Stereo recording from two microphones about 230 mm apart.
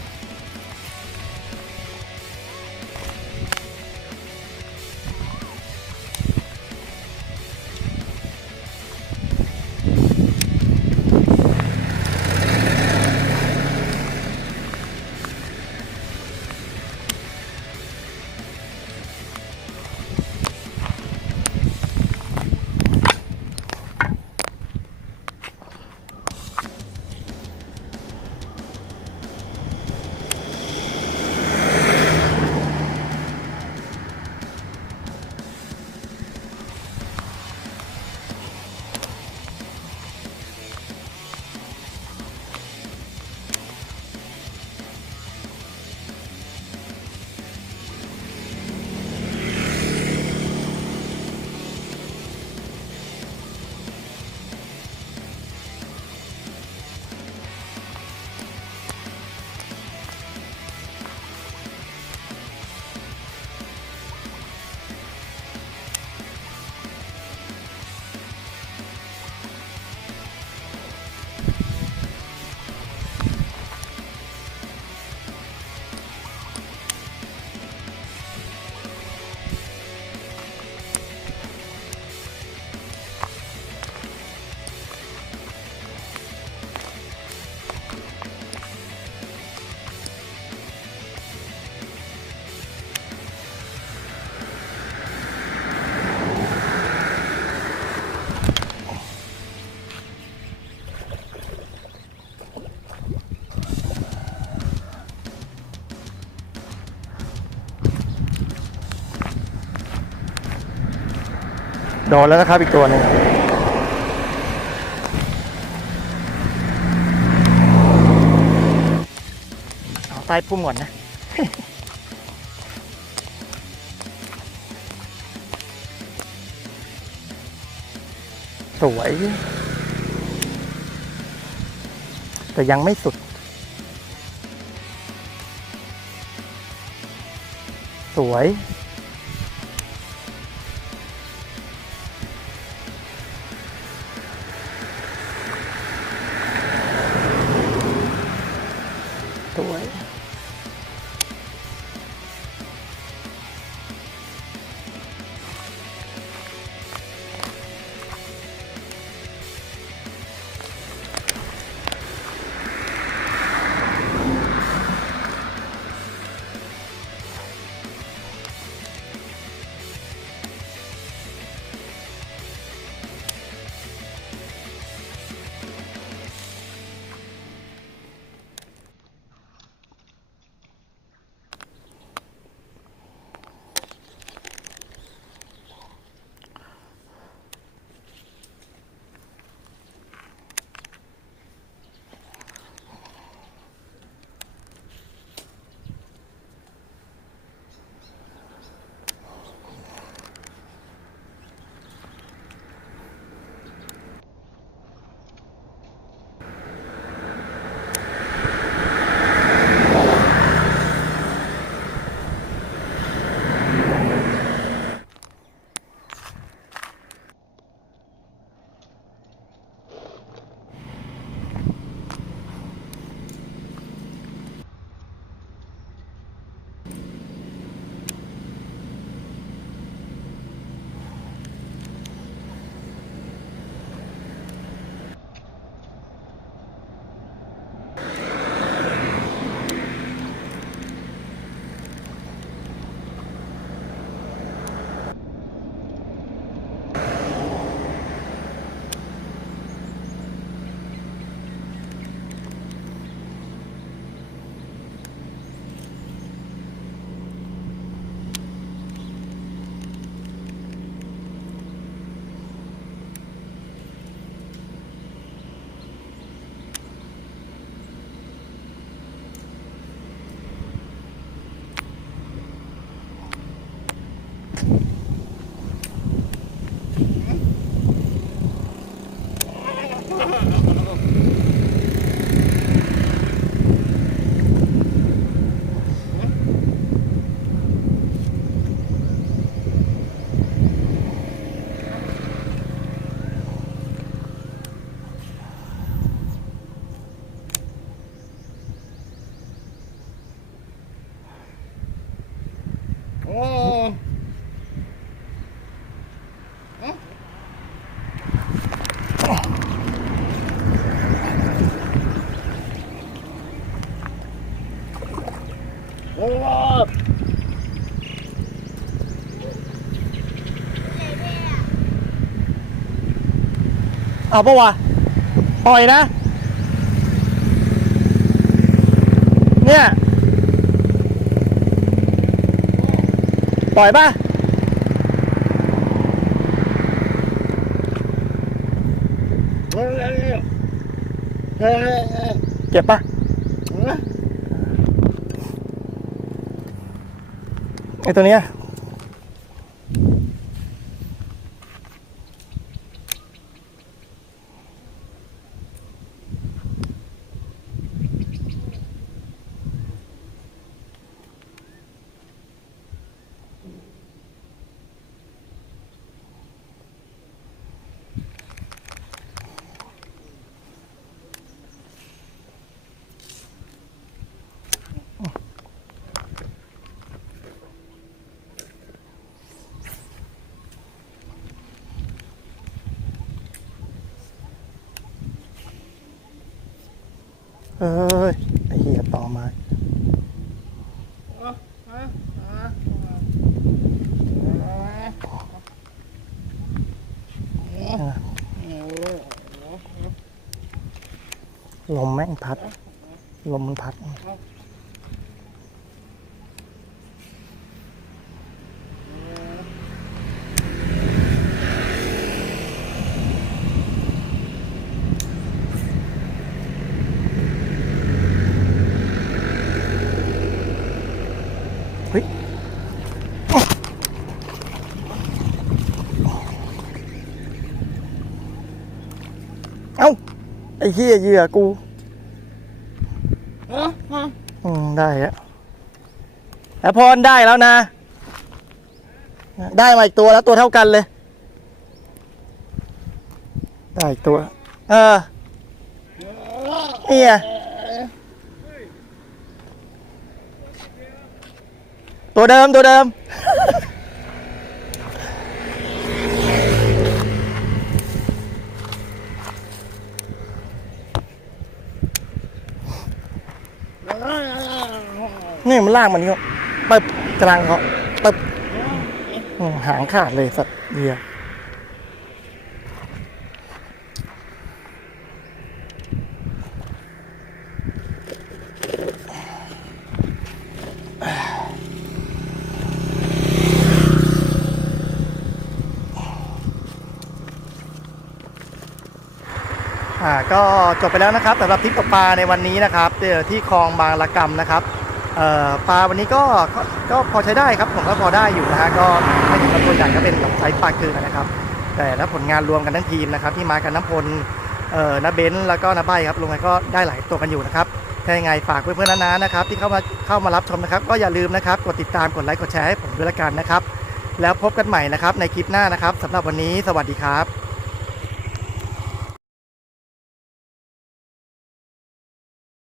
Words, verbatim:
โดนแล้วนะครับอีกตัวหนึ่งเอาใต้พุ่มก่อนนะสวยแต่ยังไม่สุดสวยสวย Oh. Huh? Hold up.เอาปะวะปล่อยนะเนี่ยปล่อยป่ะเจ็บป่ะไอตัวเนี้ยเอ้ยไอ้เหี้ยต่อมาลมแม่งพัดลมมันพัดเฮ้ยเอ้าไอ้เหี้ยเหยื่อกูอืมได้แล้วแล้วพรได้แล้วนะได้มาอีกตัวแล้วตัวเท่ากันเลยได้อีกตัวเออเนี่ยตัวเดิมตัวเดิมนี่มันลากมันนี่ปึ๊บกลางเขาปึ๊บหางขาดเลยสัตว์เหี้ยอ่าก็จบไปแล้วนะครับสำหรับทริปตกปลาในวันนี้นะครับที่คลองบางระกำนะครับเอ่อปลาวันนี้ก็ก็พอใช้ได้ครับผมก็พอได้อยู่นะฮะก็ไม่ถึงกับตัวใหญ่ก็เป็นแบบไซส์ปลาเกลือนะครับแต่ถ้าผลงานรวมกันทั้งทีมนะครับที่มากันน้ำพลเอ่อน้าเบนซ์แล้วก็น้าใบครับลงไปก็ได้หลายตัวกันอยู่นะครับถ้ายังไงฝากเพื่อนๆน้าๆนะครับที่เข้ามาเข้ามารับชมนะครับก็อย่าลืมนะครับกดติดตามกดไลค์กดแชร์ให้ผมด้วยละกันนะครับแล้วพบกันใหม่นะครับในคลิปหน้านะครับสำหรับวันนี้สวัสดีครับ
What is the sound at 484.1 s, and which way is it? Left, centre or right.
Vehicle, centre.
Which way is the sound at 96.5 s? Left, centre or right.
Right.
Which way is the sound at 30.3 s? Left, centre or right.
Left.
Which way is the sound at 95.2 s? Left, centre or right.
Left.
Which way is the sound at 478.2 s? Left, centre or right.
Left.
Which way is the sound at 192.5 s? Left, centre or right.
Centre.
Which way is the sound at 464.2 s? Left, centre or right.
Centre.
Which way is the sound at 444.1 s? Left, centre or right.
Centre.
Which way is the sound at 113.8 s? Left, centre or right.
Centre.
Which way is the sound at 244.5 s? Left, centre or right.
Right.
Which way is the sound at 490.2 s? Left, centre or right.
Centre.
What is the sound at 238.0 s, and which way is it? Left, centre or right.
Vehicle, right.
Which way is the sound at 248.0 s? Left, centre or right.
Left.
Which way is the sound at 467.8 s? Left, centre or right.
Right.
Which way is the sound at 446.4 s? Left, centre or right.
Right.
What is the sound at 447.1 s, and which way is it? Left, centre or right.
A man's voice, centre.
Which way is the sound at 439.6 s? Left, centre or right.
Centre.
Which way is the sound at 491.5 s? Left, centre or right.
Centre.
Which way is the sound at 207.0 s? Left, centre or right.
Right.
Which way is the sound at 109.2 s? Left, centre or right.
Centre.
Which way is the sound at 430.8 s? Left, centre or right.
Centre.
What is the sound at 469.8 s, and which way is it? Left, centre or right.
A woman's voice, centre.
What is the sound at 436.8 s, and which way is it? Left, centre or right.
A man's voice, centre.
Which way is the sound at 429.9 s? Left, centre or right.
Centre.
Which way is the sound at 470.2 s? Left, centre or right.
Right.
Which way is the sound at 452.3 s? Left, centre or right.
Centre.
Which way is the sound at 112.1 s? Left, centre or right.
Centre.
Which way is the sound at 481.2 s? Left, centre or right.
Centre.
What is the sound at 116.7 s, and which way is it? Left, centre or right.
Vehicle, left.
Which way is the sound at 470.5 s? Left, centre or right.
Centre.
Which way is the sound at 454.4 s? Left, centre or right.
Left.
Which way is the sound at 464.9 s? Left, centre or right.
Left.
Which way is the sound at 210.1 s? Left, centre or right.
Left.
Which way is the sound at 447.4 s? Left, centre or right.
Right.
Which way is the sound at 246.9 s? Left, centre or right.
Right.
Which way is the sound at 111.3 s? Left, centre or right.
Left.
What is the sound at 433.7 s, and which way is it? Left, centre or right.
Speech, centre.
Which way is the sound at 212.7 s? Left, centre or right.
Left.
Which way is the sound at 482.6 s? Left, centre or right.
Right.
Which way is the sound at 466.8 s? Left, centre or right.
Centre.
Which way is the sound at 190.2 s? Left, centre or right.
Centre.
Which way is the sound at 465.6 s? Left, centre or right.
Centre.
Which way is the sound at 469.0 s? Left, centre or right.
Right.